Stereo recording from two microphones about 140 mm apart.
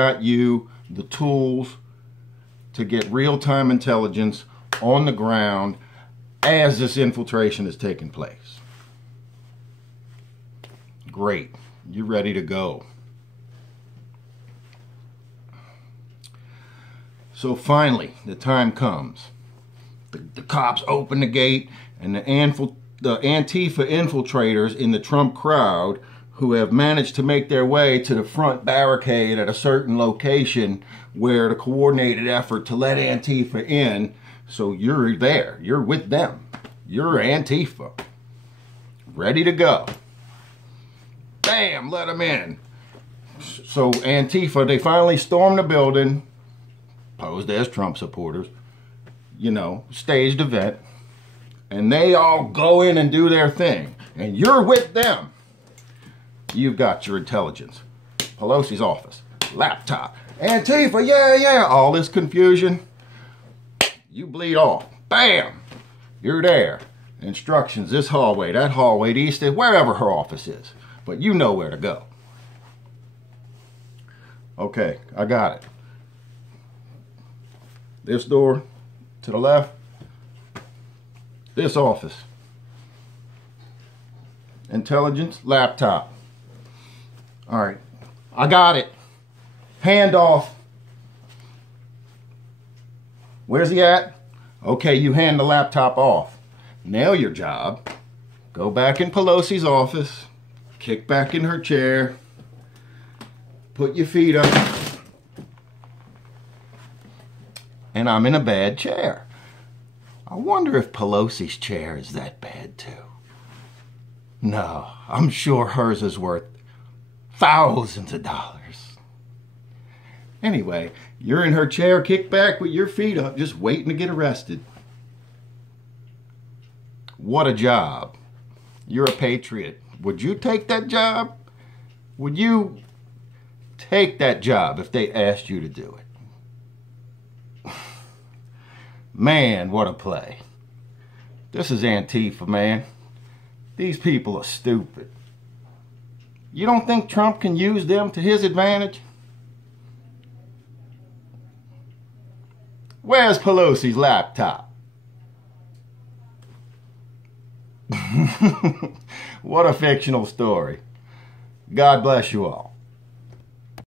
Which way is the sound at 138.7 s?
Centre (ahead or behind).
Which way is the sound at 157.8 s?
5° right (ahead or behind).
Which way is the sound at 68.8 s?
5° right (ahead or behind).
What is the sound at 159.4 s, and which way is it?
Speech, 15° right (ahead or behind).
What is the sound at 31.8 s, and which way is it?
Speech, 15° right (ahead or behind).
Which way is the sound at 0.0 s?
5° right (ahead or behind).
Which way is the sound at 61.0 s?
35° right (ahead or behind).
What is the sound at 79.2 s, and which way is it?
Speech, 20° right (ahead or behind).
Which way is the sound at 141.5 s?
5° right (ahead or behind).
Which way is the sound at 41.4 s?
10° right (ahead or behind).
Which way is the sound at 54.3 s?
15° right (ahead or behind).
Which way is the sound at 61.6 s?
5° right (ahead or behind).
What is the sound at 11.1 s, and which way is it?
Speech, 5° right (ahead or behind).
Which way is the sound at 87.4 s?
Centre (ahead or behind).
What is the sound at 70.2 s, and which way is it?
Speech, 10° right (ahead or behind).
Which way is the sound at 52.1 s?
25° right (ahead or behind).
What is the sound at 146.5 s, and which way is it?
Speech, 10° right (ahead or behind).